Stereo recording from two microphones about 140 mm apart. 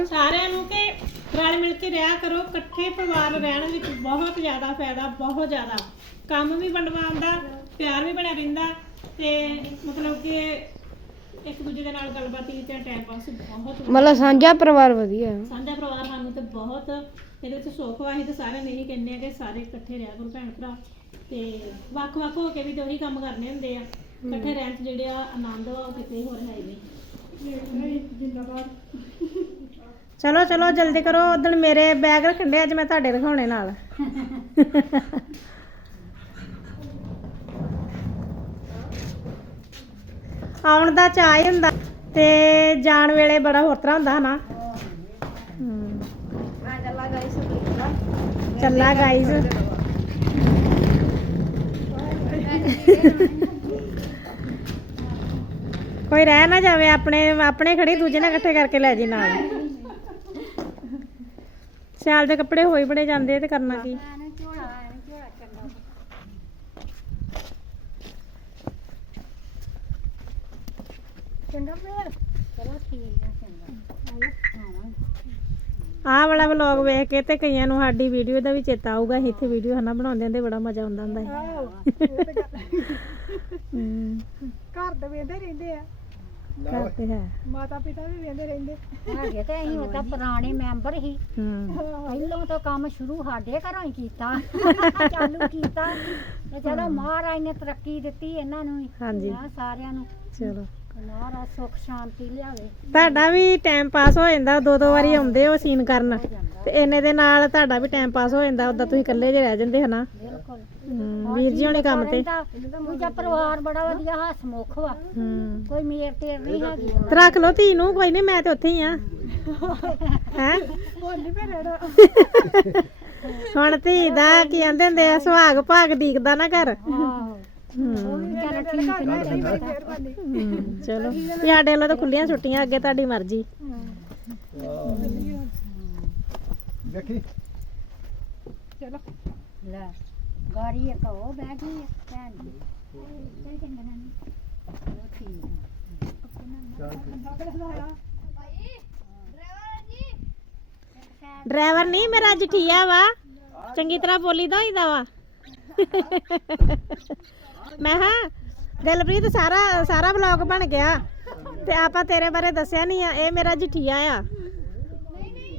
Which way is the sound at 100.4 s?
20° left (ahead or behind).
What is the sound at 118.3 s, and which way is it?
Speech, 20° left (ahead or behind).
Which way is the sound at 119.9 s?
45° left (ahead or behind).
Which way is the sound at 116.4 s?
25° left (ahead or behind).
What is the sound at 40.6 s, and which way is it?
A woman's voice, 20° left (ahead or behind).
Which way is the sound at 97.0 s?
40° left (ahead or behind).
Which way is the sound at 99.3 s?
35° left (ahead or behind).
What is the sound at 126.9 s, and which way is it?
Speech, 40° left (ahead or behind).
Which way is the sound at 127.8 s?
20° left (ahead or behind).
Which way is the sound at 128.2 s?
40° left (ahead or behind).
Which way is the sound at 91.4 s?
25° left (ahead or behind).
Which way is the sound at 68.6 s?
35° left (ahead or behind).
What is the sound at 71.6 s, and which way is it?
A woman's voice, 20° left (ahead or behind).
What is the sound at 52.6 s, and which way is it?
A woman's voice, 25° left (ahead or behind).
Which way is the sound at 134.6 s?
35° left (ahead or behind).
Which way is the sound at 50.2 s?
45° left (ahead or behind).